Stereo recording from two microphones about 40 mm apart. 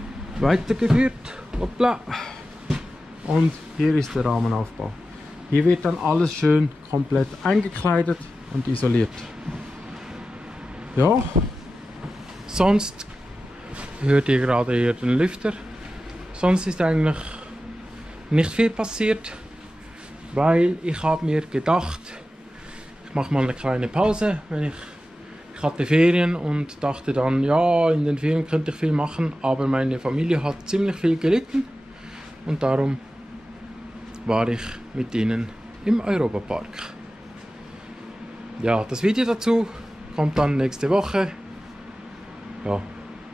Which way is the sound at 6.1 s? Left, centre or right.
Centre.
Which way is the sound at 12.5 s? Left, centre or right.
Centre.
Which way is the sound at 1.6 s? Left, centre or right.
Centre.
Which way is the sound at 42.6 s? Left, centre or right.
Right.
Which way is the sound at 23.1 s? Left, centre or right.
Right.